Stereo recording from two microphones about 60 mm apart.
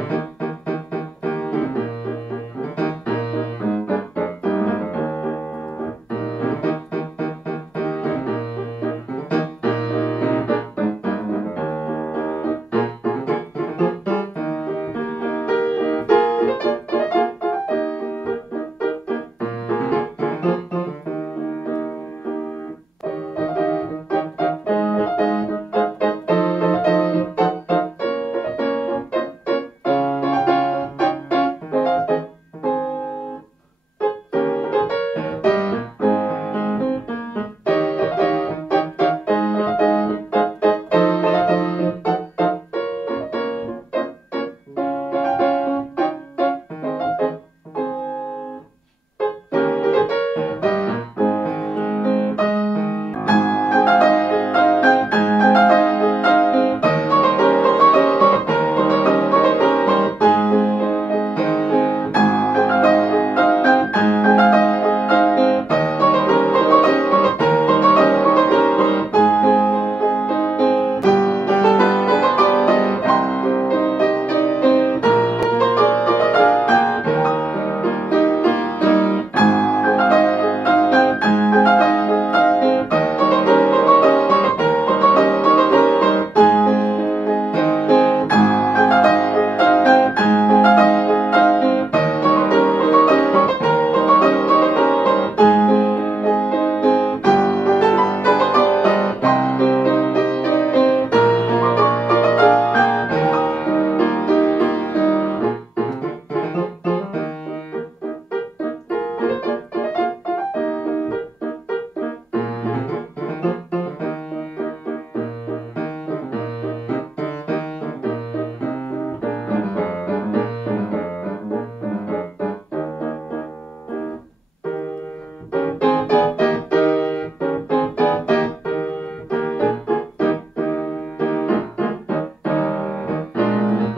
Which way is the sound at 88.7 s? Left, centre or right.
Left.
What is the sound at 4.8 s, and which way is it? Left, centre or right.
Piano, left.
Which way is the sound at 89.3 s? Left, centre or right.
Left.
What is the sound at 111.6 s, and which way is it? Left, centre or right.
Music, left.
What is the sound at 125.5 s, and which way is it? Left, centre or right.
Music, left.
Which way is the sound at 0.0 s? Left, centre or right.
Left.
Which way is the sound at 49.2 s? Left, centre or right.
Left.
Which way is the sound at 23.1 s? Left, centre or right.
Centre.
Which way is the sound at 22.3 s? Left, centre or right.
Left.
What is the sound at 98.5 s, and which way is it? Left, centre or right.
Music, left.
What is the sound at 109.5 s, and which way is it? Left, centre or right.
Music, left.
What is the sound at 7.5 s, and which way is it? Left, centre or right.
Music, left.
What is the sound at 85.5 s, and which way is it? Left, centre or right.
Music, left.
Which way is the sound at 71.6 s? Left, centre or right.
Left.